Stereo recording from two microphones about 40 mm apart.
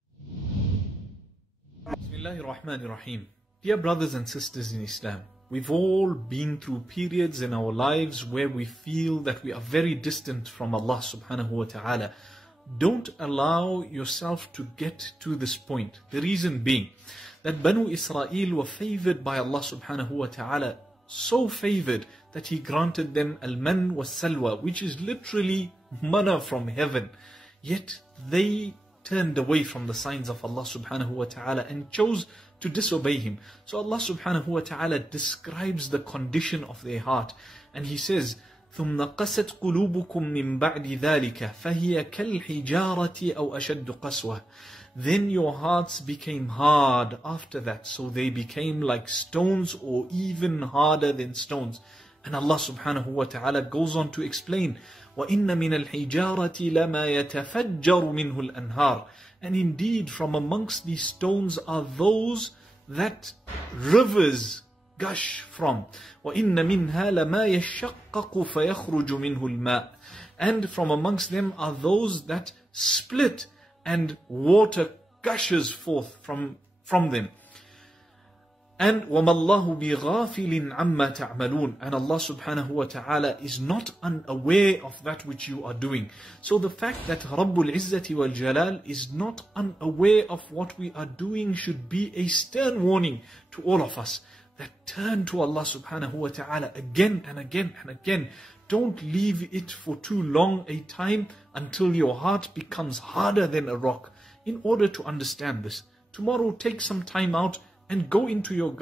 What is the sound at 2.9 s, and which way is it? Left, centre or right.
Speech, centre.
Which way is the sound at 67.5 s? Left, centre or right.
Left.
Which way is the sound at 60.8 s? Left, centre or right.
Left.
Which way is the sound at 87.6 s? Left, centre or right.
Centre.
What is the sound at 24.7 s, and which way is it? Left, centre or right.
Speech, left.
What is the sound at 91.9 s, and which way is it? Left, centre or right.
Speech, left.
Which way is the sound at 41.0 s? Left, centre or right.
Centre.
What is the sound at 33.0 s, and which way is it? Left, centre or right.
Speech, centre.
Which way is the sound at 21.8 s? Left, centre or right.
Centre.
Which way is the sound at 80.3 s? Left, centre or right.
Left.